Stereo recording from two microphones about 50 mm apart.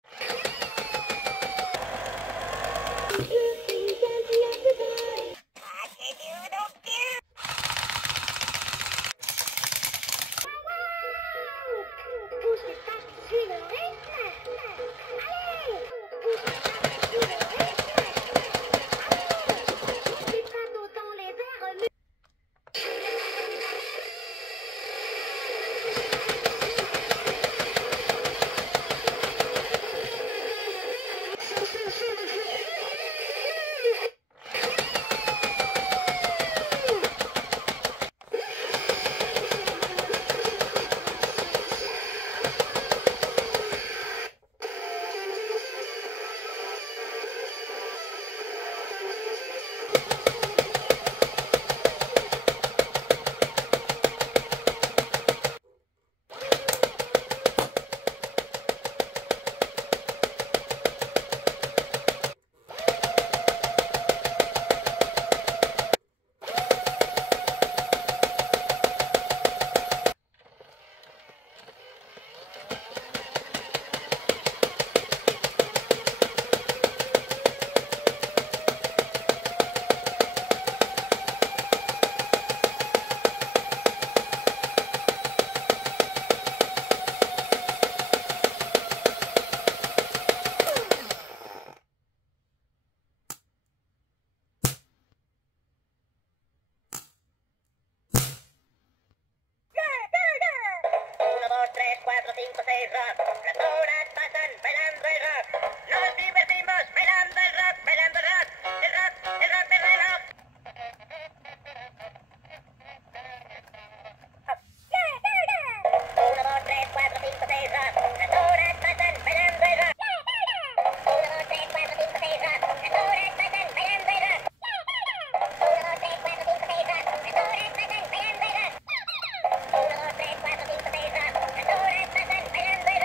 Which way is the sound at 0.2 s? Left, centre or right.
Right.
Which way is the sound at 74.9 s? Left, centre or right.
Right.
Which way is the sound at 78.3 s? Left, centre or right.
Right.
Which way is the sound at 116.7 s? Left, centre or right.
Right.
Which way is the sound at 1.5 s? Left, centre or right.
Right.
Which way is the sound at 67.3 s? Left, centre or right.
Right.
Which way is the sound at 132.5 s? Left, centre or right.
Right.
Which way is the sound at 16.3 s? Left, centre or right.
Right.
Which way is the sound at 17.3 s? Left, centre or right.
Right.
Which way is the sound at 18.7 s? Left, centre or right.
Right.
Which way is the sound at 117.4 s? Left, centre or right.
Right.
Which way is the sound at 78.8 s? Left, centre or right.
Right.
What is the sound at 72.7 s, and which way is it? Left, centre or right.
Vehicle, right.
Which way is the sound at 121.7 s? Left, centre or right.
Right.